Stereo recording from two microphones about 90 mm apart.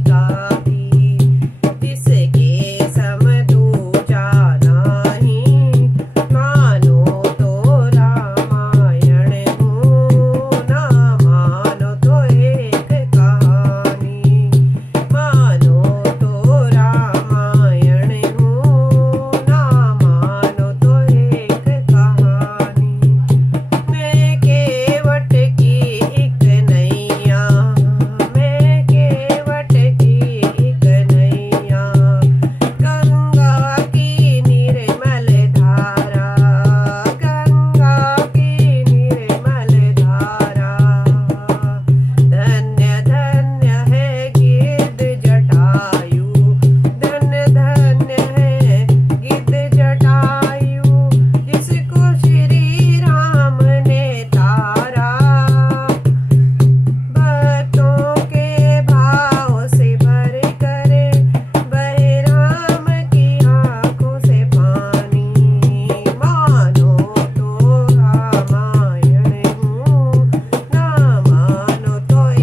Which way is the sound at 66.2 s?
25° left (ahead or behind).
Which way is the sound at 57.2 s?
20° left (ahead or behind).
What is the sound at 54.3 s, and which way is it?
Music, 20° left (ahead or behind).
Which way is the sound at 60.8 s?
20° left (ahead or behind).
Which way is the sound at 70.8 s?
20° left (ahead or behind).